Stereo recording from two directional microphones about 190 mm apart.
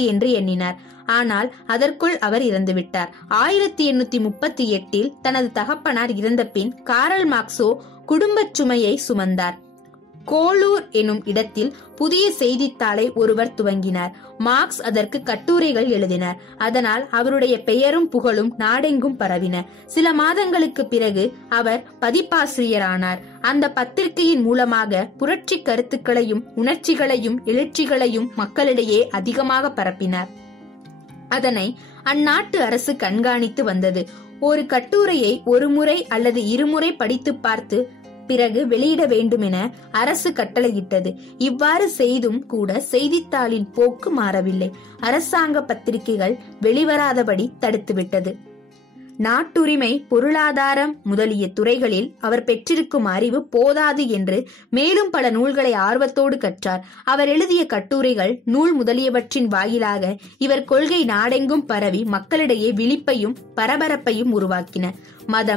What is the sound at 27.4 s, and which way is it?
A woman's voice, 10° left (ahead or behind).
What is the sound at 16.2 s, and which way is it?
A woman's voice, 25° left (ahead or behind).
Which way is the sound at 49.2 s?
15° left (ahead or behind).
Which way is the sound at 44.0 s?
20° left (ahead or behind).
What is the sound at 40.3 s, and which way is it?
A woman's voice, 10° left (ahead or behind).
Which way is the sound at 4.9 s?
25° left (ahead or behind).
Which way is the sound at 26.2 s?
20° left (ahead or behind).